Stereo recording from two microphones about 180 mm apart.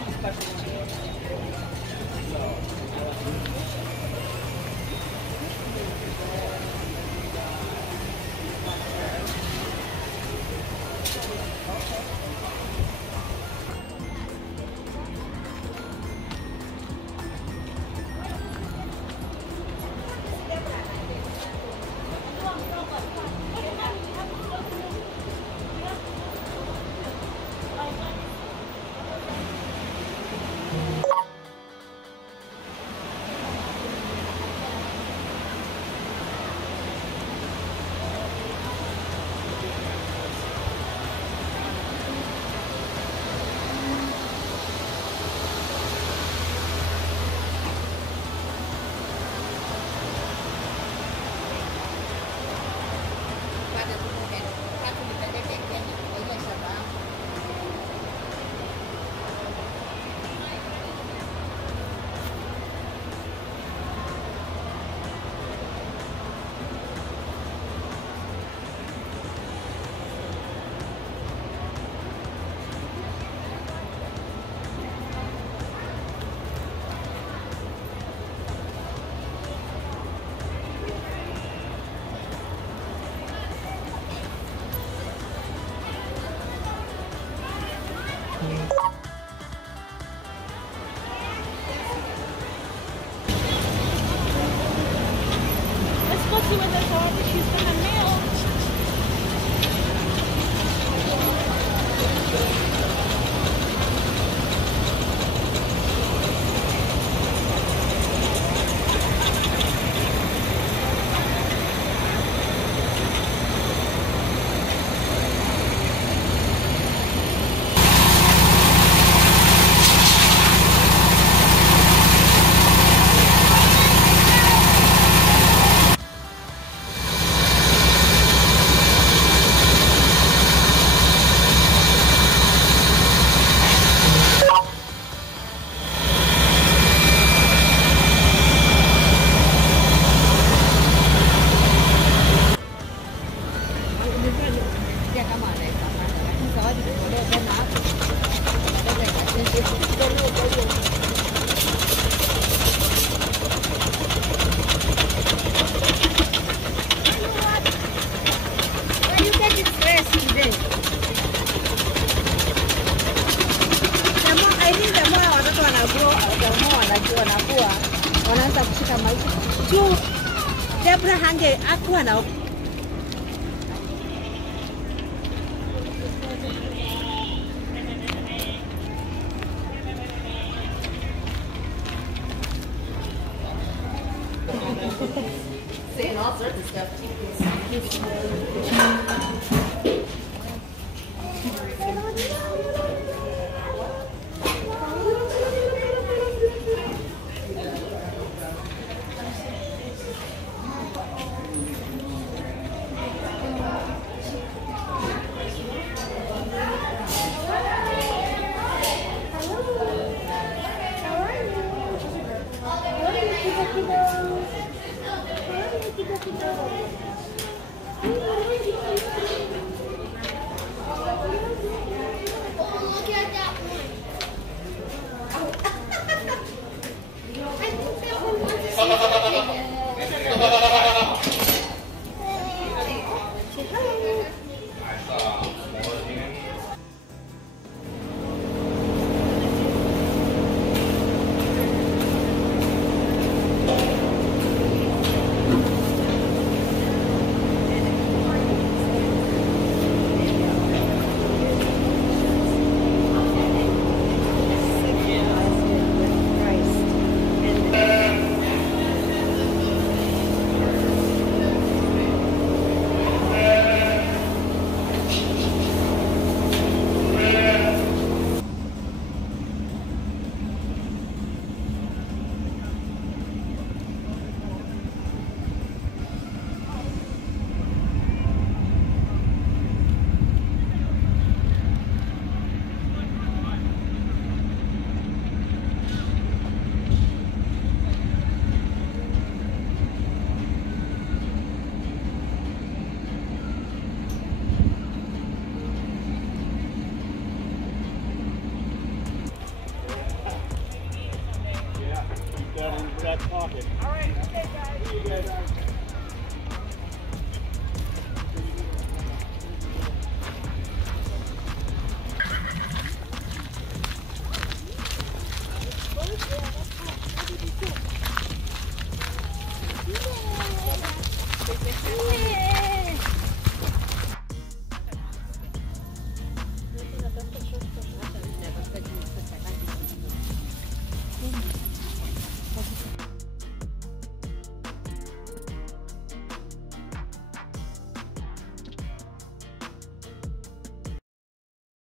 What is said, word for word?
wanaanza kushika maisha juu Debra hange akuwa na saying all sorts of stuff. Pocket. All right, okay, guys. See you guys.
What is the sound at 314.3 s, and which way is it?
Run, 5° right (ahead or behind).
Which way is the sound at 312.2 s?
55° right (ahead or behind).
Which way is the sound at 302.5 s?
35° right (ahead or behind).